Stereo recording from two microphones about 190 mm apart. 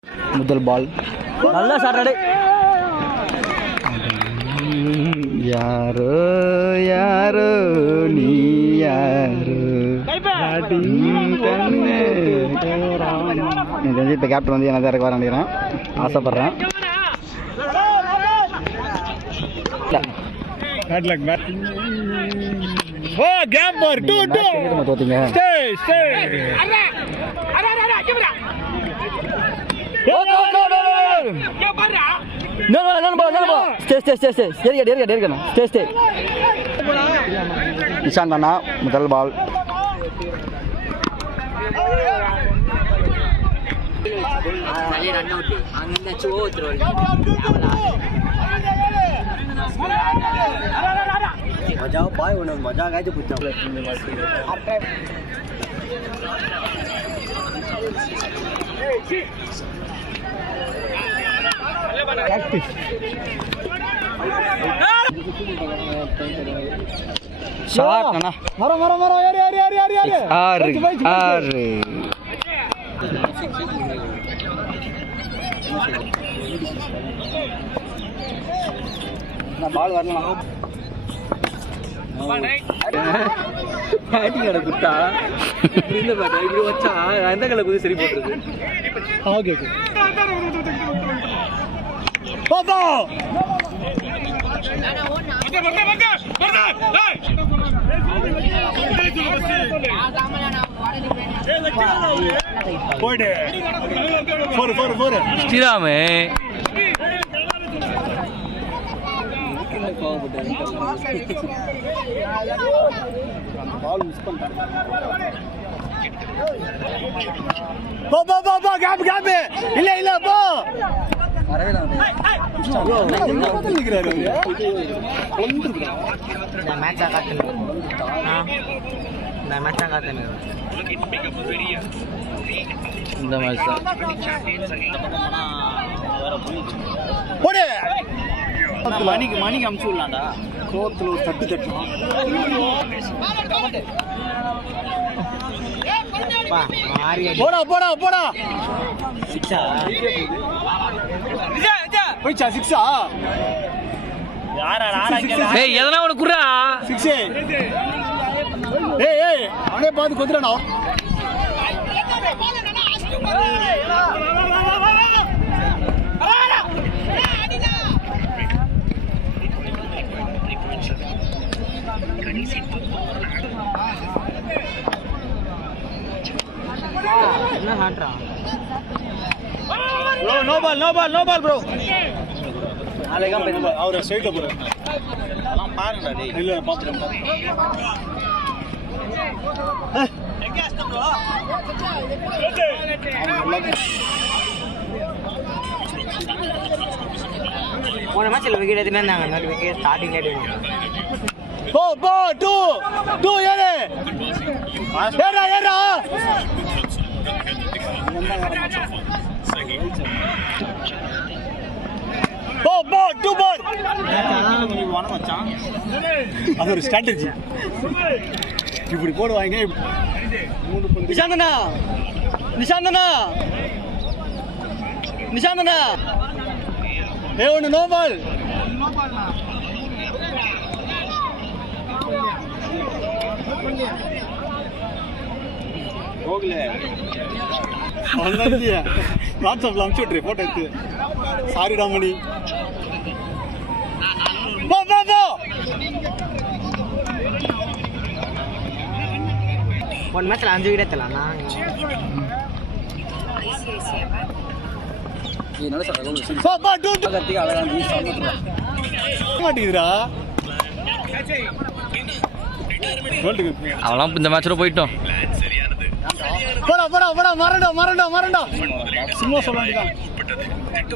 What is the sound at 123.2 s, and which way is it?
A man's voice, 25° left (ahead or behind).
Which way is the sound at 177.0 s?
45° right (ahead or behind).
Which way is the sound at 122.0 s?
40° right (ahead or behind).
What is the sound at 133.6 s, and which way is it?
Speech, 30° right (ahead or behind).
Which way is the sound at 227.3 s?
30° left (ahead or behind).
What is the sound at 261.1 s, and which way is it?
Speech, 50° right (ahead or behind).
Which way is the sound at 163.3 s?
50° left (ahead or behind).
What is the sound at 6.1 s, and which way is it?
A man's voice, 5° right (ahead or behind).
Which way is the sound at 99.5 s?
50° left (ahead or behind).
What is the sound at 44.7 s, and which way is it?
Speech, 10° left (ahead or behind).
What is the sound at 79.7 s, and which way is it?
Speech, 25° left (ahead or behind).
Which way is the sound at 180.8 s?
10° left (ahead or behind).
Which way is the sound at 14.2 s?
5° left (ahead or behind).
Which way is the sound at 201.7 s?
30° left (ahead or behind).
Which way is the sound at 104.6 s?
30° left (ahead or behind).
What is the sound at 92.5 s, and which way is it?
Speech, 15° left (ahead or behind).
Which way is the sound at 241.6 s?
35° left (ahead or behind).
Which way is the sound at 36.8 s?
35° left (ahead or behind).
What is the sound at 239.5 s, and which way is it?
Speech, 35° left (ahead or behind).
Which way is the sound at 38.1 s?
10° right (ahead or behind).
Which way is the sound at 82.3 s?
65° left (ahead or behind).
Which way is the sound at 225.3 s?
50° left (ahead or behind).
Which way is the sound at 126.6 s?
35° right (ahead or behind).